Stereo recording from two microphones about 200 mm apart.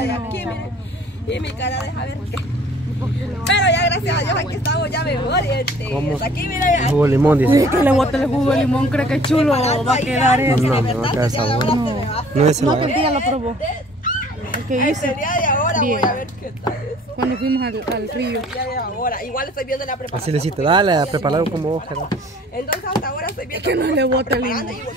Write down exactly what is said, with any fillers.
Aquí, miren, y mi cara deja ver qué. Pero ya gracias a Dios aquí estamos ya mejor. Y este, aquí mira ya. Jugo de limón, dice. Es que le bote el jugo de limón, cree que chulo va a quedar eso. No, no, no queda sabor. No, no es no, que día lo probó. El que hice. El día de ahora bien. Voy a ver qué tal eso. Cuando fuimos al, al río. El día de ahora. Igual estoy viendo la preparación. Así le hiciste, dale a preparar como vos querás. Entonces hasta ahora estoy viendo. Es que no le bote el limón.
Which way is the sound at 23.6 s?
55° right (ahead or behind).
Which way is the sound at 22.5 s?
45° left (ahead or behind).